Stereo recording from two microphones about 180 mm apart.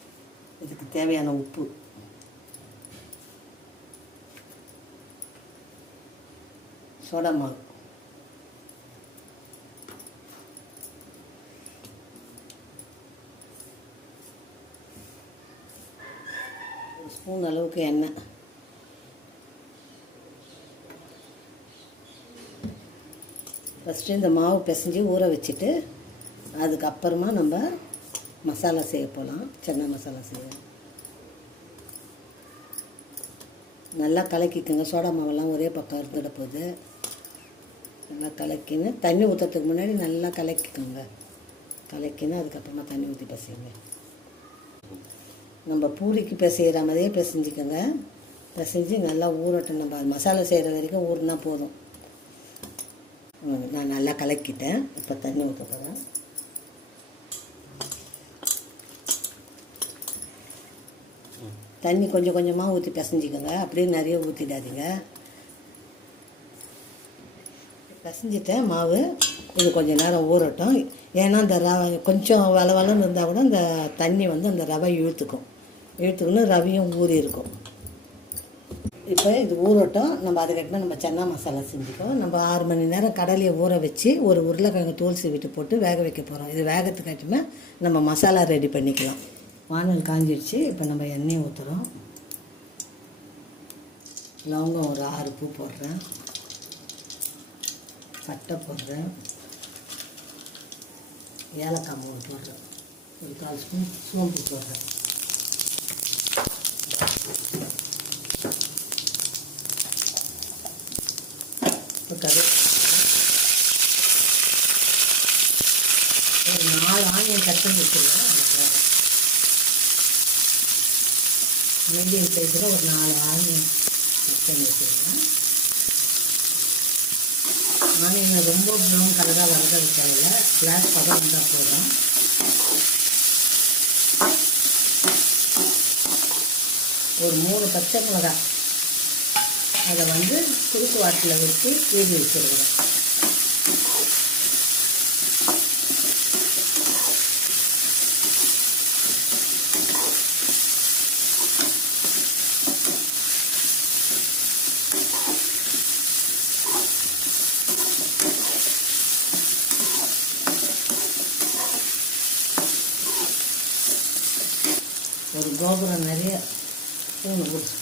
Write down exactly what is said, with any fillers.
இதுக்கு தேவையான உப்பு, சோடா மாவு, ஒரு ஸ்பூன் அளவுக்கு எண்ணெய், ஃபஸ்ட்டு இந்த மாவு பிசைஞ்சு ஊற வச்சுட்டு அதுக்கப்புறமா நம்ம மசாலா செய்ய போகலாம். சன்னா மசாலா செய்ய நல்லா கலக்கிக்கோங்க. சோடா மாவெல்லாம் ஒரே பக்கம் இருந்துட போகுது. நல்லா கலக்கின்னு தண்ணி ஊற்றுறதுக்கு முன்னாடி நல்லா கலக்கிக்கோங்க. கலக்கின்னு அதுக்கப்புறமா தண்ணி ஊற்றி பிசைங்க. நம்ம பூரிக்கு பிசைகிற மாதிரியே பிசைஞ்சிக்கோங்க. பிசைஞ்சு நல்லா ஊறட்டும். நம்ம மசாலா செய்கிற வரைக்கும் ஊறினா போதும். நான் நல்லா கலக்கிட்டேன். இப்போ தண்ணி ஊற்ற போகிறேன். தண்ணி கொஞ்சம் கொஞ்சமாக ஊற்றி பிசைஞ்சிக்கோங்க. அப்படியே நிறைய ஊற்றிடாதீங்க. பிசைஞ்சிட்டேன் மாவு. இது கொஞ்சம் நேரம் ஊறட்டும். ஏன்னா இந்த ரவை கொஞ்சம் வளவலன்னு இருந்தால் கூட இந்த தண்ணி வந்து அந்த ரவை இழுத்துக்கும். இழுத்துக்குன்னு ரவையும் ஊறி இருக்கும். இப்போ இது ஊறட்டும். நம்ம அதுக்கப்புறமா நம்ம சன்னா மசாலா செஞ்சுக்கோம். நம்ம ஆறு மணி நேரம் கடலையை ஊற வச்சு ஒரு உருளைக்கிழங்கு தோல் சீவிட்டு போட்டு வேக வைக்க போகிறோம். இது வேகத்துக்காட்டுமே நம்ம மசாலா ரெடி பண்ணிக்கலாம். வானல் காஞ்சிடுச்சு. இப்போ நம்ம எண்ணெய் ஊற்றுறோம். லவங்கம் ஒரு ஆறு பூ போடுறேன். பட்டை போடுறேன். ஏலக்காய் மூணு போடுறேன். ஒரு கால் ஸ்பூன் சோம்பு போடுறேன். கரு ஒரு நாலு ஆனியன் கட் பண்ணி வச்சுருவேன். மீடியம் சைஸில் ஒரு நாலு ஆனியன் கட் பண்ணி வச்சுருக்கேன். ஆனியனை ரொம்ப ப்ரௌன் கலராக வளர வைக்காதில்ல, பிளாக் பதம் வந்தால் போதும். ஒரு மூணு பச்சை மிளகாய் அதை வந்து குறுக்கு வாட்டில் வச்சு கீழே வச்சுருக்கிறேன். ஒரு கோபுரம் நிறைய பூண்டு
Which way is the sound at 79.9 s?
30° left (ahead or behind).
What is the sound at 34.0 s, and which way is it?
Speech, 50° left (ahead or behind).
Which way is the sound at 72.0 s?
45° left (ahead or behind).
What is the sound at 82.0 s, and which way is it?
A woman's voice, 60° left (ahead or behind).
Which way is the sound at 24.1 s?
50° left (ahead or behind).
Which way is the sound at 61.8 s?
45° left (ahead or behind).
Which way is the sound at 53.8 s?
55° left (ahead or behind).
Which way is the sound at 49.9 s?
55° left (ahead or behind).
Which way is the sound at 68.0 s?
45° left (ahead or behind).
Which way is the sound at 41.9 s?
50° left (ahead or behind).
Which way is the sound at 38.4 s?
50° left (ahead or behind).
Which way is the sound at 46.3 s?
55° left (ahead or behind).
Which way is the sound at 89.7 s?
35° left (ahead or behind).